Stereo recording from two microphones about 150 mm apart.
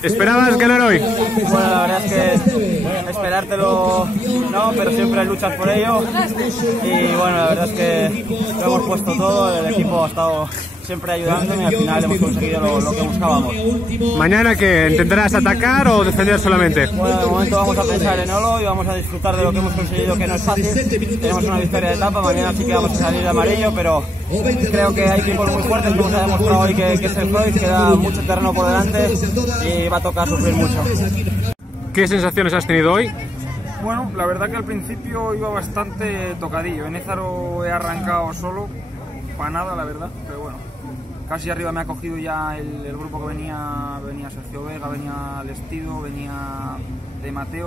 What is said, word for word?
¿Esperabas ganar hoy? Bueno, la verdad es que esperártelo no, pero siempre luchas por ello. Y bueno, la verdad es que lo hemos puesto todo, el equipo ha estado siempre ayudándome y al final hemos conseguido lo, lo que buscábamos. ¿Mañana qué? ¿Intentarás atacar o defender solamente? Bueno, de momento vamos a pensar en Olo y vamos a disfrutar de lo que hemos conseguido, que no es fácil. Tenemos una victoria de etapa, mañana sí que vamos a salir de amarillo, pero creo que hay equipos muy fuertes, como se ha demostrado hoy que, que es el Freud, que da mucho terreno por delante y va a tocar sufrir mucho. ¿Qué sensaciones has tenido hoy? Bueno, la verdad que al principio iba bastante tocadillo. En Ézaro he arrancado solo, para nada la verdad, pero bueno, casi arriba me ha cogido ya el, el grupo que venía, venía Sergio Vega, venía Lestido, venía de Mateo.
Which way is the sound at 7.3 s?
10° right (ahead or behind).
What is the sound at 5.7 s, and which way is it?
A man's voice, 10° right (ahead or behind).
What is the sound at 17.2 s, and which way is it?
A man's voice, 10° right (ahead or behind).